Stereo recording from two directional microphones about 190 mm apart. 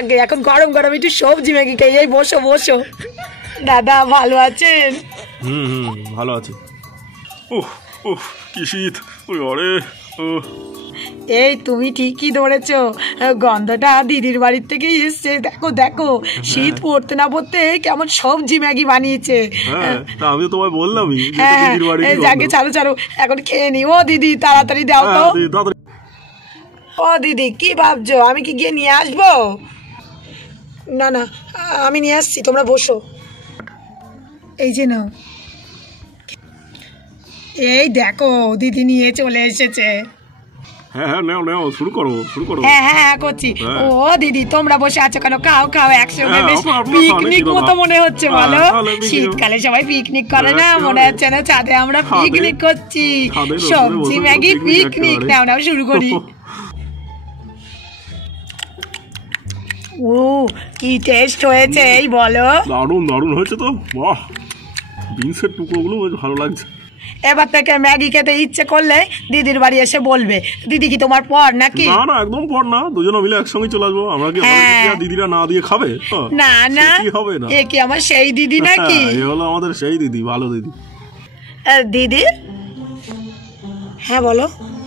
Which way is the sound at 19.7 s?
20° right (ahead or behind).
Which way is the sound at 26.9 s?
40° left (ahead or behind).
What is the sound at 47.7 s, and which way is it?
A woman's voice, 50° left (ahead or behind).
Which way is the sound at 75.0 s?
15° right (ahead or behind).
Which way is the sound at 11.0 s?
30° left (ahead or behind).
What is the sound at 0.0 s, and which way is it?
Speech, 75° left (ahead or behind).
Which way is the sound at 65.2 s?
25° right (ahead or behind).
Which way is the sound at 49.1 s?
50° left (ahead or behind).